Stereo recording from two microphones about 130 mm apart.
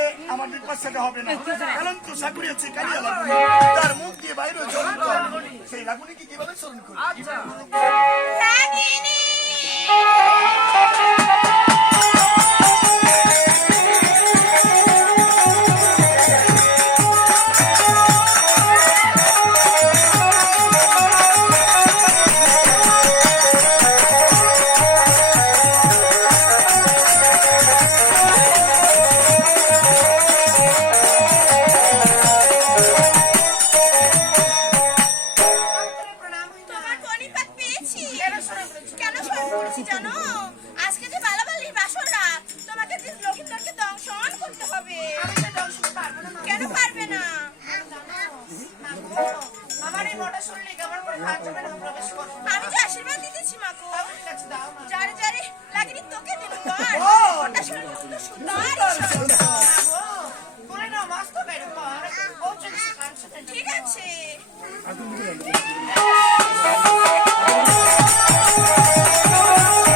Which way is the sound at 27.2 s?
15° left (ahead or behind).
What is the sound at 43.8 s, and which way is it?
Music, 5° left (ahead or behind).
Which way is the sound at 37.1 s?
5° right (ahead or behind).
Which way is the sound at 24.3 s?
15° left (ahead or behind).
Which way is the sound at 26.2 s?
30° left (ahead or behind).